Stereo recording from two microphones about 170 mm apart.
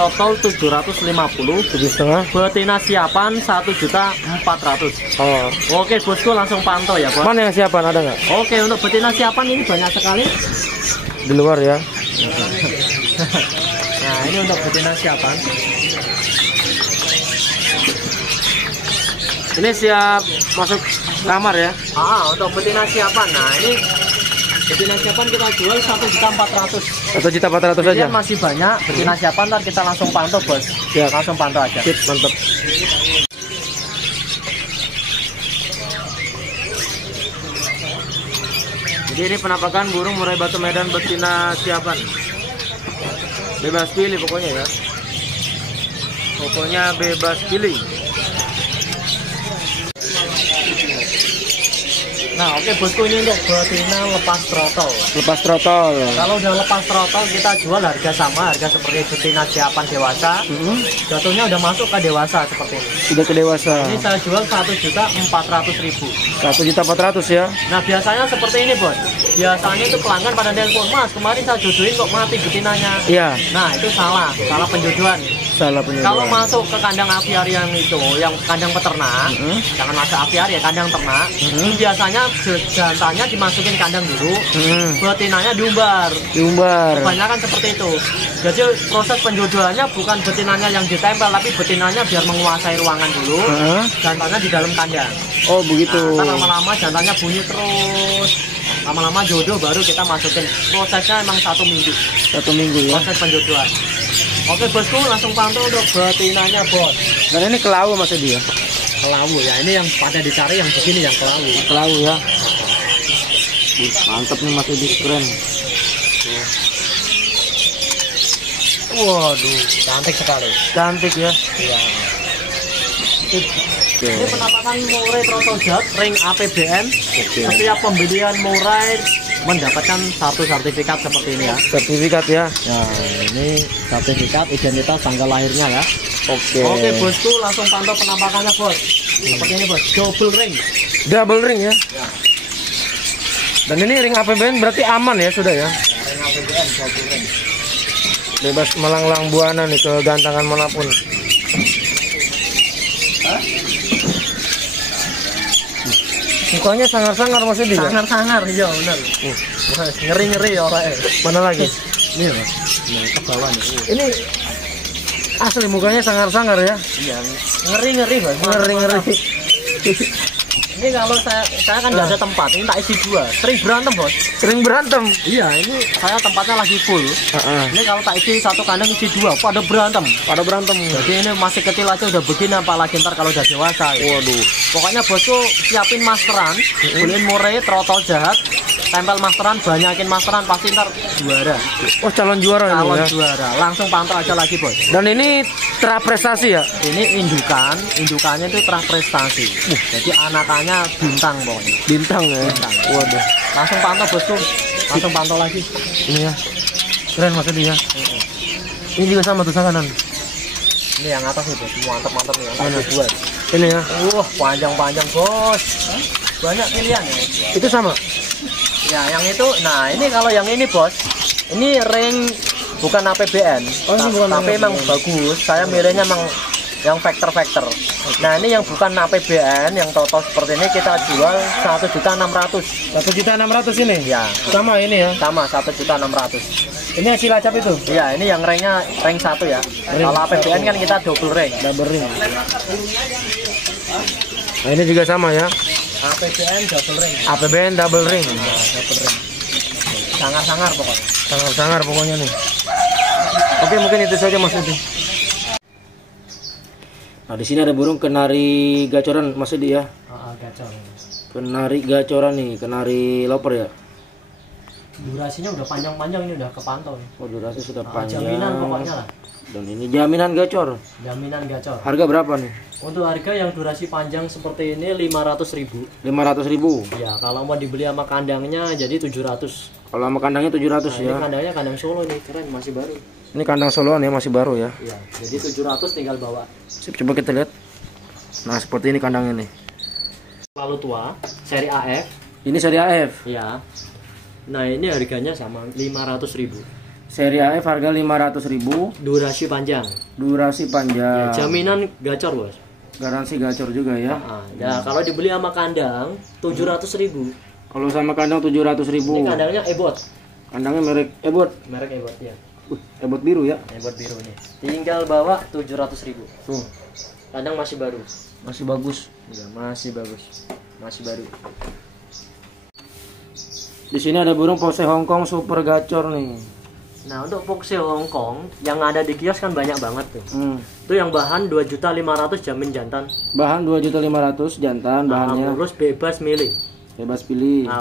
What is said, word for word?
Total tujuh ratus lima puluh, tujuh setengah. Betina siapan satu juta empat ratus. Oh. Oke bosku, langsung pantau ya bos. Mana yang siapan, ada nggak? Oke, untuk betina siapan ini banyak sekali di luar ya. Nah ini untuk betina siapan. Ini siap masuk kamar ya. Ah, untuk betina siapan. Nah ini betina siapan kita jual satu juta empat ratus. satu juta empat ratus aja. Masih banyak betina siapan, ntar kita langsung pantau bos. Ya, langsung pantau aja. Sip, mantap. Jadi ini penampakan burung murai batu Medan betina siapan. Bebas pilih pokoknya ya. Pokoknya bebas pilih. Nah oke bosku, ini untuk betina lepas trotol. Lepas trotol. Kalau udah lepas trotol kita jual harga sama, harga seperti betina siapan dewasa. Mm-hmm. Jatuhnya udah masuk ke dewasa seperti ini. Sudah ke dewasa. Ini saya jual satu juta empat ratus ribu. satu juta empat ratus ya. Nah biasanya seperti ini bos. Biasanya itu pelanggan pada telepon, Mas kemarin saya jodohin kok mati betinanya. Iya. Nah itu salah, salah penjodohan. Salah penjodohan. Kalau masuk ke kandang apiari yang itu, yang kandang peternak, mm-hmm. jangan masuk apiari ya, kandang ternak. Mm-hmm. Biasanya jantannya dimasukin kandang dulu, mm-hmm. betinanya diumbar. Diumbar. Kebanyakan seperti itu. Jadi proses penjodohannya bukan betinanya yang ditempel, tapi betinanya biar menguasai ruangan dulu, mm-hmm. jantannya di dalam kandang. Oh begitu. Nah, lama-lama jantannya bunyi terus. Lama-lama jodoh baru kita masukin. Prosesnya emang satu minggu. Satu minggu ya. Proses penjodohan. Oke bosku, langsung pantau untuk betinanya bos. Dan ini kelawu mas dia. Kelawu ya, ini yang pada dicari yang begini yang kelawu. Kelawu ya. Mantap nih mas Edi, keren. Waduh, cantik sekali. Cantik ya. Iya. Okay. Ini penampakan murai trotol jat ring A P B N. Okay. Setiap pembelian murai mendapatkan satu sertifikat seperti ini ya. Sertifikat ya. Ya, ini sertifikat identitas tanggal lahirnya ya. Oke. Okay. Oke bosku, langsung pantau penampakannya bos. Hmm. Seperti ini bos, double ring. Double ring ya. Ya. Dan ini ring A P B N berarti aman ya sudah ya. Ya ring A P B N double ring. Bebas melanglang buana nih ke gantangan manapun. Mukanya sangar-sangar masih dia. Sangar-sangar, iya benar. Uh. Ngeri-ngeri ya orangnya. Mana lagi? Ini loh. Nah, ke bawah nih. Ini asli mukanya sangar-sangar ya. Iya. Ngeri-ngeri, Bang. Ngeri-ngeri. Ini kalau saya saya kan nggak ada tempat, ini tak isi dua. Sering berantem bos. Sering berantem. Iya, ini saya tempatnya lagi full. Uh-uh. Ini kalau tak isi satu kandang isi dua, pada berantem. Pada berantem. Jadi ini masih kecil aja udah begini, apalagi ntar kalau udah dewasa. Ya. Waduh. Pokoknya bos tuh siapin masteran, uh-huh. beliin murai, trotol jahat, tempel masteran, banyakin masteran, pasti ntar juara. Oh calon juara. Calon ini, juara. Ya? Langsung pantau aja lagi bos. Dan ini terprestasi ya? Ini indukan, indukannya itu terprestasi. Uh. Jadi anakannya bintang pokoknya. Bintang ya. Bintang. Waduh. Langsung pantau bosku. Langsung pantau lagi. Ini ya. Keren maksudnya ya. Ini juga sama tuh kanan. Ini yang atas itu. Mantap-mantap nih. Yang dua. Ini ya. Wah, panjang-panjang bos. Banyak pilihan ya. Itu sama. Ya, yang itu. Nah, ini kalau yang ini bos. Ini ring bukan A P B N. Oh, ini bukan tapi memang bagus. Saya milihnya memang yang vektor-vektor. Nah ini yang bukan A P B N, yang total seperti ini kita jual satu juta enam ratus. Satu juta enam ratus ini? Ya. Sama ini ya? Sama satu juta enam ratus. Ini hasil acap itu? Iya, ini yang ringnya ring satu ya. Ring. Kalau A P B N kan kita double ring. Double ring. Nah ini juga sama ya? A P B N double ring. A P B N double ring. Nah, double ring. Sangar-sangar pokoknya. Sangar-sangar pokoknya nih. Oke, mungkin itu saja Mas Edi. Nah di sini ada burung kenari gacoran Mas Edi ya. Oh, gacor. Kenari gacoran nih, kenari loper ya. Durasinya udah panjang-panjang ini, udah kepantau nih. Oh durasi sudah nah, panjang. Jaminan pokoknya lah. Dan ini jaminan gacor. Jaminan gacor. Harga berapa nih? Untuk harga yang durasi panjang seperti ini lima ratus ribu. lima ratus ribu. Ya kalau mau dibeli sama kandangnya jadi tujuh ratus. Kalau sama kandangnya tujuh ratus nah, ya. Ini kandangnya kandang Solo nih, keren masih baru. Ini kandang Soloan ya, masih baru ya. Iya, jadi tujuh ratus tinggal bawa. Sip, coba kita lihat. Nah, seperti ini kandangnya nih. Lalu tua, seri A F. Ini seri A F. Iya. Nah, ini harganya sama lima ratus ribu. Seri A F harga lima ratus ribu. Durasi panjang. Durasi panjang. Ya, jaminan gacor, Bos. Garansi gacor juga ya. Nah, ya, hmm. kalau dibeli sama kandang tujuh ratus ribu. Kalau sama kandang tujuh ratus ribu. Ini kandangnya Ebot. Kandangnya merek Ebot. Merek Ebot ya. Uh, Ebot biru ya? Ebot biru nih. Tinggal bawa tujuh ratus ribu. Tuh. Kandang masih baru. Masih bagus. Ya, masih bagus. Masih baru. Di sini ada burung pose Hongkong super gacor nih. Nah, untuk pose Hongkong yang ada di kios kan banyak banget tuh. Hmm. Itu yang bahan dua juta lima ratus jamin jantan. Bahan dua juta lima ratus jantan, bahannya. Nah, terus bebas milih. Bebas pilih. Nah,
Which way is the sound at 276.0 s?
Centre (ahead or behind).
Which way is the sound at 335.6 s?
10° left (ahead or behind).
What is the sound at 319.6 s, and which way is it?
Speech, 20° left (ahead or behind).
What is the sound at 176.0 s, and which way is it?
Speech, centre (ahead or behind).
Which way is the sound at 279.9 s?
5° right (ahead or behind).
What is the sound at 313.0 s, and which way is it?
A man's voice, 20° right (ahead or behind).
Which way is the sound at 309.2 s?
50° left (ahead or behind).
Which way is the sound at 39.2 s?
10° left (ahead or behind).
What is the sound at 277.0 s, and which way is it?
Speech, 40° left (ahead or behind).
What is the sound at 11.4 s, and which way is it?
Speech, 10° left (ahead or behind).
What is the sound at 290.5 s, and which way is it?
Speech, 50° left (ahead or behind).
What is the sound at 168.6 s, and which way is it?
Speech, 15° left (ahead or behind).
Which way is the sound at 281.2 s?
40° left (ahead or behind).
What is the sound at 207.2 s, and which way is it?
Speech, 15° left (ahead or behind).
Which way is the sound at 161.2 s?
5° left (ahead or behind).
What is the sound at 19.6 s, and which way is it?
Speech, centre (ahead or behind).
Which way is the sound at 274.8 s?
40° left (ahead or behind).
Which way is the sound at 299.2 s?
45° left (ahead or behind).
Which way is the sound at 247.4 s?
15° left (ahead or behind).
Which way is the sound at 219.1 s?
5° right (ahead or behind).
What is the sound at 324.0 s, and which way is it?
Speech, 15° right (ahead or behind).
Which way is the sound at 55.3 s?
Centre (ahead or behind).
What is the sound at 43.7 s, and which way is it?
Speech, centre (ahead or behind).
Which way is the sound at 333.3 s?
30° right (ahead or behind).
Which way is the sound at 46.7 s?
5° right (ahead or behind).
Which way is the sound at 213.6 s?
20° left (ahead or behind).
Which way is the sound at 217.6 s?
5° right (ahead or behind).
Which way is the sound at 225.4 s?
5° left (ahead or behind).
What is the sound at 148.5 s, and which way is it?
Speech, centre (ahead or behind).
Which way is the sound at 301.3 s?
45° left (ahead or behind).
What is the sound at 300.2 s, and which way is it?
A man's voice, 20° right (ahead or behind).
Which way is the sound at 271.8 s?
5° left (ahead or behind).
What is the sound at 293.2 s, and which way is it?
Speech, 35° left (ahead or behind).